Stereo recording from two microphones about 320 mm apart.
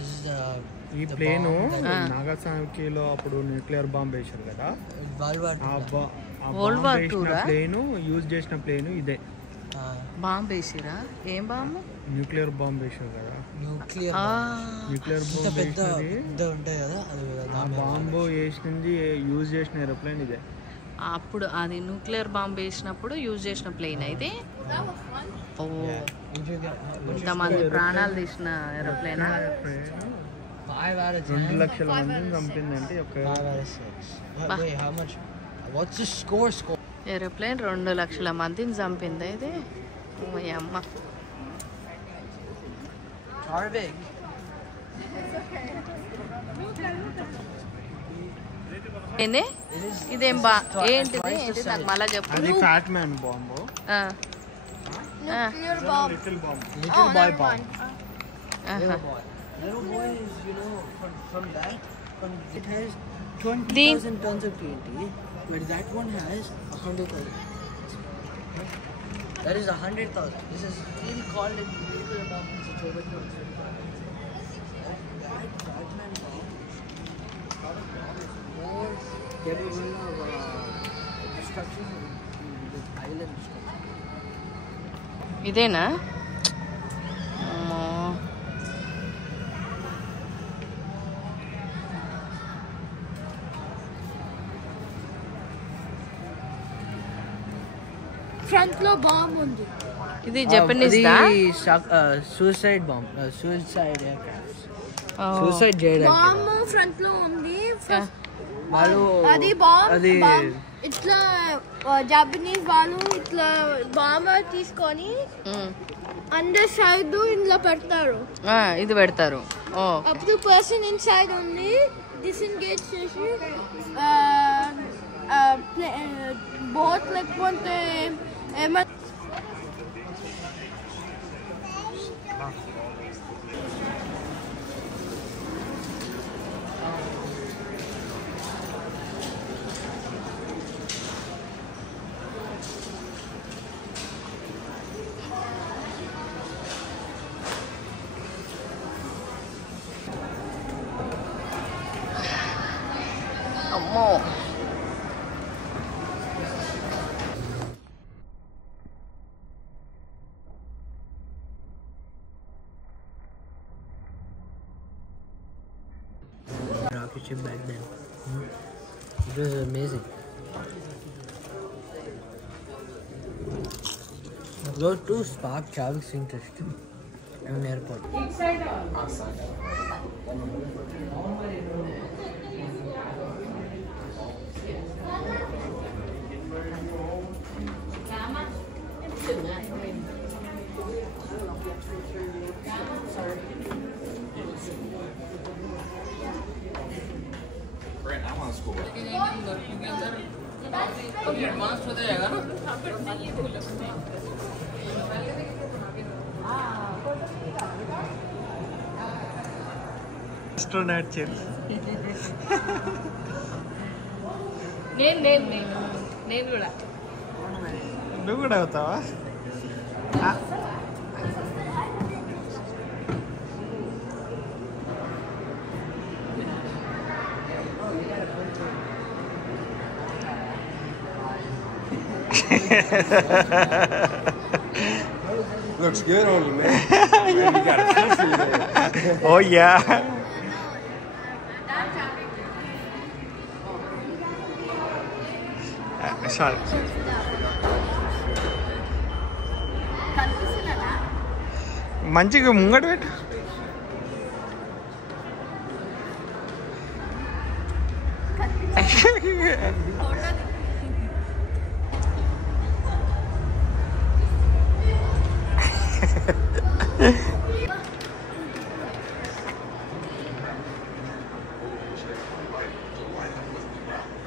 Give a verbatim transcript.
ఈ ప్లేన్ నాగసాకిలో అప్పుడు nuclear bomb వేశారు కదా, ప్లేన్ యూజ్ చేసిన ప్లేన్ ఇదే. బాంబ్ వేసిరా? ఏం బాంబ్? న్యూక్లియర్ బాంబ్ వేసారు కదా. న్యూక్లియర్ న్యూక్లియర్ బాంబ్ బాంబు వేసింది యూజ్ చేసిన ఏరోప్లేన్ ఇదే. అప్పుడు అది న్యూక్లియర్ బాంబ్ వేసినప్పుడు యూజ్ చేసిన ప్లేన్ అయితే ఇంతమంది ప్రాణాలు తీసిన ఏరోప్లేన్. రెండు లక్షల మందిని చంపిందంటే ఏరోప్లేన్ రెండు లక్షల మందిని చంపింది ఇది. అమ్మ ఇదేం బా ఏంటిది ఏంటి నాకు మళ్ళా చెప్పు. But that one has a hundred thousand. That is a hundred thousand. This is really called a nuclear bomb. It's over two hundred. That Batman bomb is more capable of uh, destruction with island destruction. Idena? Front లో bomb ఉంది. ఇది Japanese దా? Suicide bomb. Suicide suicide చేయడానికి bomb front లో ఉంది. వాళ్ళు అది bomb ఇట్లా Japanese వాళ్ళు ఇట్లా బాంబ్ తీసుకొని అండర్ సైడ్ ఇంట్లో పెడతారు. ఇది పెడతారు. ఓ అప్పుడు పర్సన్ ఇన్సైడ్ ఉంది డిసెంగేజ్ చేసి బోట్ లేకపోతే అమ్మో rocket ship back then. Hmm? It was amazing. Go to Spark Chavik Singh Test in airport. Inside or outside? Advance हो जाएगा ना नहीं ये बोलो एस्ट्रोनॉट चिप्स నేను నేను నేను నేను కూడా నువ్వు కూడా అవుతావా? Looks good on you, man. Man, you got a pussy there. Oh yeah. Uh, sorry. మంచిగా ముంగట పెట్టు.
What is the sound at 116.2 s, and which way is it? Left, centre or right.
A woman's voice, left.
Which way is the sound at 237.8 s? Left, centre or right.
Centre.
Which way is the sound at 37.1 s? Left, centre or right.
Centre.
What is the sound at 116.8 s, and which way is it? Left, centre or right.
A woman's voice, centre.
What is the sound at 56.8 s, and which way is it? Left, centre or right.
Speech, left.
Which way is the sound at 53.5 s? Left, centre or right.
Centre.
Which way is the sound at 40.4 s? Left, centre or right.
Centre.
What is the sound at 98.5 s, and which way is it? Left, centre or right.
Speech, right.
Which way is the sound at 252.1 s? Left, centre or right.
Centre.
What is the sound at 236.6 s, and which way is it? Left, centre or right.
Laughter, centre.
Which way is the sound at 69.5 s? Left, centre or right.
Left.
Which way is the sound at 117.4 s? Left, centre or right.
Right.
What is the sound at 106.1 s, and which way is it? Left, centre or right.
A woman's voice, right.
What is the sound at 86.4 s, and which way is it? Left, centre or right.
Vehicle, centre.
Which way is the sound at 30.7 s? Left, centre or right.
Right.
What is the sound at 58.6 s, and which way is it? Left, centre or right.
Speech, centre.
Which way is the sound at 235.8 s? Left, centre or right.
Centre.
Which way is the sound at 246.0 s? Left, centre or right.
Centre.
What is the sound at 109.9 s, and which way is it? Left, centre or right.
Speech, left.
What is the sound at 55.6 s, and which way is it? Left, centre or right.
Speech, centre.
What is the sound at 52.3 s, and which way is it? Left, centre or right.
Speech, left.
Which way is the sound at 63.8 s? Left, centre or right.
Centre.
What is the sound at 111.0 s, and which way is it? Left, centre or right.
Speech, right.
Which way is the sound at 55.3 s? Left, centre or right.
Centre.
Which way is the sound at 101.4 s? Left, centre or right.
Left.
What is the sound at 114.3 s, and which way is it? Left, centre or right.
A woman's voice, left.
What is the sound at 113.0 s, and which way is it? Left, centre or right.
A child's voice, left.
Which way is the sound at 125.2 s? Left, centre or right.
Centre.